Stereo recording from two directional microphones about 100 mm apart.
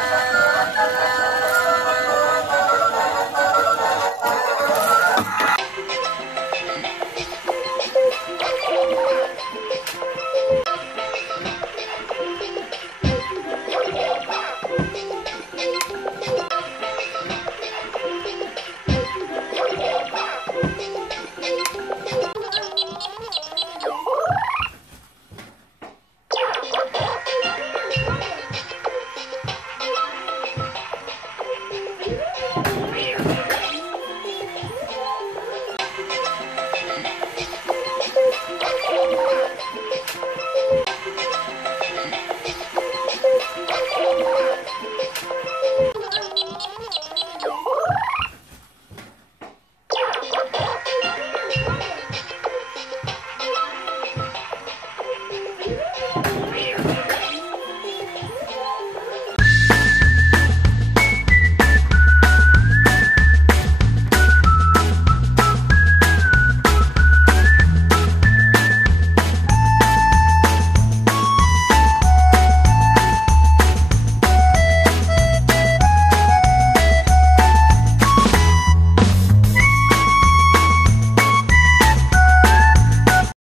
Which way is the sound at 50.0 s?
15° right (ahead or behind).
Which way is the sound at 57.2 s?
20° left (ahead or behind).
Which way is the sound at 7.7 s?
20° left (ahead or behind).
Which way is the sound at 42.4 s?
10° left (ahead or behind).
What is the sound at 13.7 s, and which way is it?
Music, 10° left (ahead or behind).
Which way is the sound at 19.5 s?
10° left (ahead or behind).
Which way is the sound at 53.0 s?
10° left (ahead or behind).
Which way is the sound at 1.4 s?
30° left (ahead or behind).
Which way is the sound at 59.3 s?
Centre (ahead or behind).